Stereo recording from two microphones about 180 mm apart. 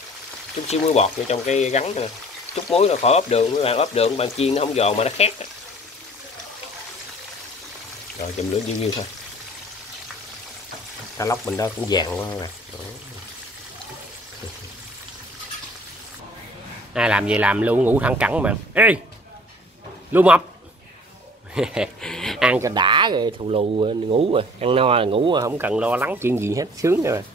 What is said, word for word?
chút xíu muối bọt vô trong cái gắn này. Chút muối là khỏi ốp đường, mấy bạn ốp đường bạn chiên nó không giòn mà nó khét. Rồi chùm lửa nhiêu nhiêu thôi. Cá lóc mình đó cũng vàng quá rồi. Ai làm gì làm luôn, ngủ thẳng cẳng mà. Ê Lưu Mập ăn cho đã rồi, thù lù ngủ rồi, ăn no là ngủ rồi, không cần lo lắng chuyện gì hết, sướng rồi.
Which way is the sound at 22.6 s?
25° right (ahead or behind).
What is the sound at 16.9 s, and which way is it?
Speech, 5° right (ahead or behind).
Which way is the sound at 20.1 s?
10° right (ahead or behind).